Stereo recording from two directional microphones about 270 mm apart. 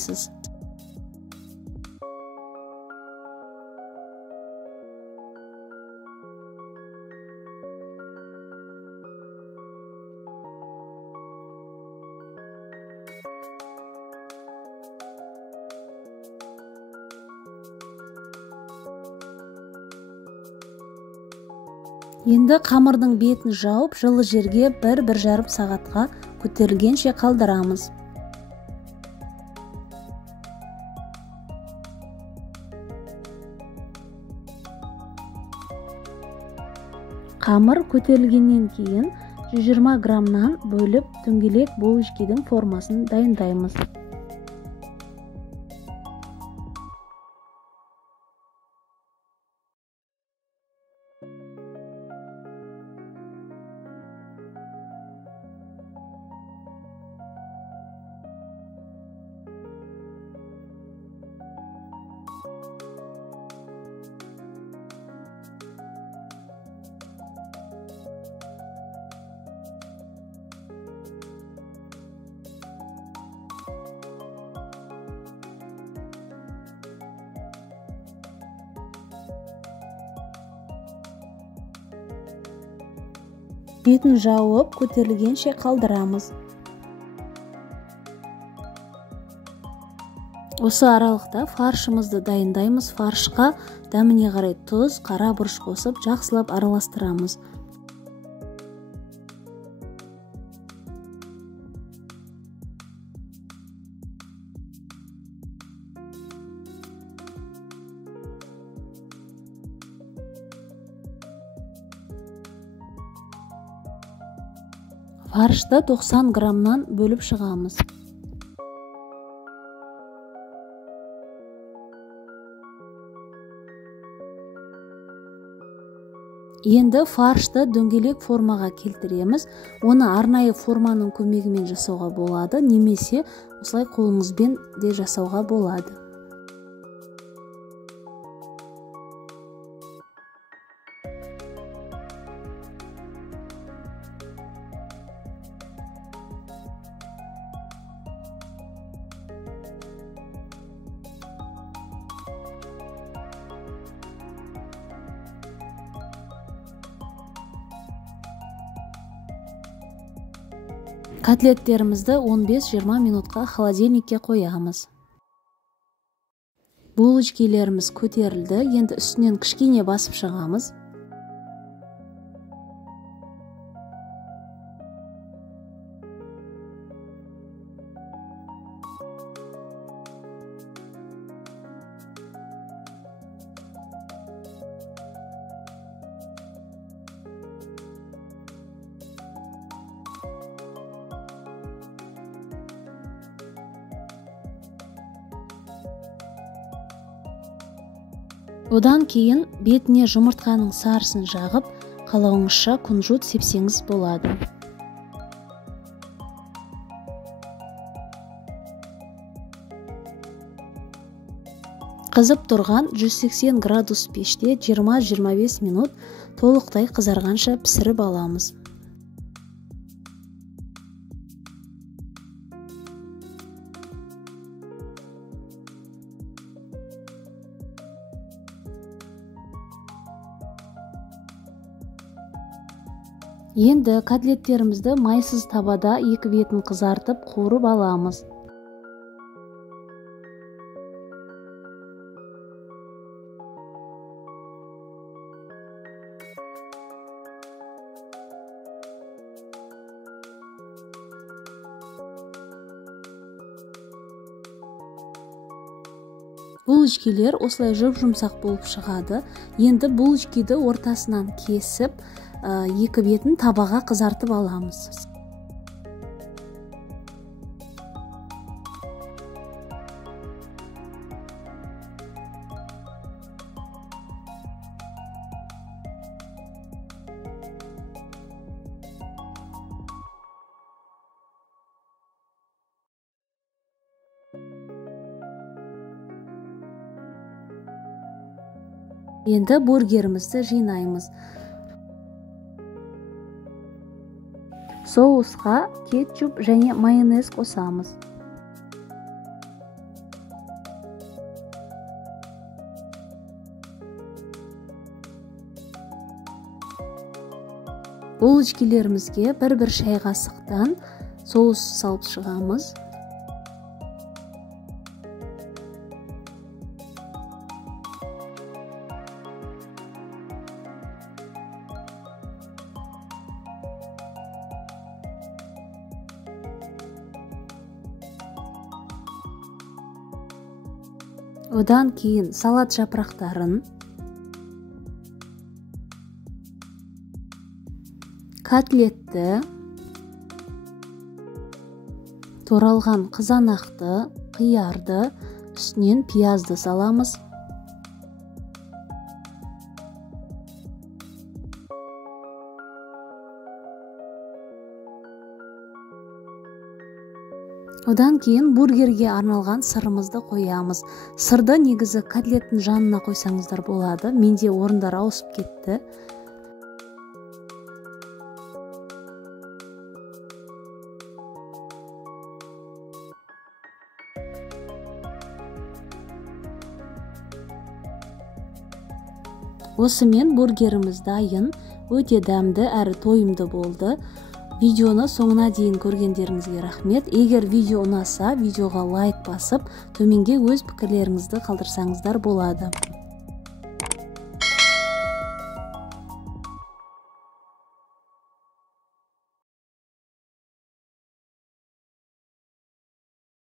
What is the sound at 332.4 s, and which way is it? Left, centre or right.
A woman's voice, centre.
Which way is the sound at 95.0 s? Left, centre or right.
Centre.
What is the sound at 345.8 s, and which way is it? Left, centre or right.
A woman's voice, centre.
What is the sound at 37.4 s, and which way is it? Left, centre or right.
Speech, centre.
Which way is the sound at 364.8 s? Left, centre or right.
Centre.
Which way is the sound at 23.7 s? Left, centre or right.
Centre.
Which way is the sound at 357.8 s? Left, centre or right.
Centre.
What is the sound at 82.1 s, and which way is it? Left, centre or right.
Music, centre.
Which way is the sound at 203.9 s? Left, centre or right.
Centre.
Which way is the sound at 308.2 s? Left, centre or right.
Centre.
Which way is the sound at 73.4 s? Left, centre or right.
Centre.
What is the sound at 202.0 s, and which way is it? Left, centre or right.
Music, left.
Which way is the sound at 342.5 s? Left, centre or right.
Centre.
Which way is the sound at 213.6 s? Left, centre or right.
Centre.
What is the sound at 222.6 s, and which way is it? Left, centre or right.
Music, centre.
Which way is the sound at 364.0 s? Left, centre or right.
Centre.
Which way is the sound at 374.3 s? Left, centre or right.
Centre.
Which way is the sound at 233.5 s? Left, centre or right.
Centre.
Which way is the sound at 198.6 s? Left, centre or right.
Left.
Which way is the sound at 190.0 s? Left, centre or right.
Centre.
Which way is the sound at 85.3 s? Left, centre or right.
Centre.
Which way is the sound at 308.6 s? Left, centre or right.
Centre.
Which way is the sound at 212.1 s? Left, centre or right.
Centre.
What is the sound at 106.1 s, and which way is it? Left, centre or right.
Music, centre.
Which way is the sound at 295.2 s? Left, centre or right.
Centre.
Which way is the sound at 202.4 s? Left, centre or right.
Left.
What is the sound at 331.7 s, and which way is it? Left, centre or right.
A woman's voice, centre.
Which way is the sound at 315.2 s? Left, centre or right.
Centre.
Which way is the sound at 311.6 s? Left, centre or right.
Centre.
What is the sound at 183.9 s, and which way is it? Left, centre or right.
Music, centre.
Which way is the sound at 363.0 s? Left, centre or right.
Centre.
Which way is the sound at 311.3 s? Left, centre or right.
Centre.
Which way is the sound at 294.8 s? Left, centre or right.
Centre.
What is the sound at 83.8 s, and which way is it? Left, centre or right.
A woman's voice, centre.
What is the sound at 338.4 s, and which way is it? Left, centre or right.
A woman's voice, centre.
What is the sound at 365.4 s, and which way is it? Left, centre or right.
Speech, centre.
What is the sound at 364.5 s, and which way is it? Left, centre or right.
Speech, centre.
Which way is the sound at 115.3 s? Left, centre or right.
Centre.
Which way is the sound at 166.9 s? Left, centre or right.
Centre.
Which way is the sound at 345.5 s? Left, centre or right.
Centre.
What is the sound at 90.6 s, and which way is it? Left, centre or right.
A woman's voice, centre.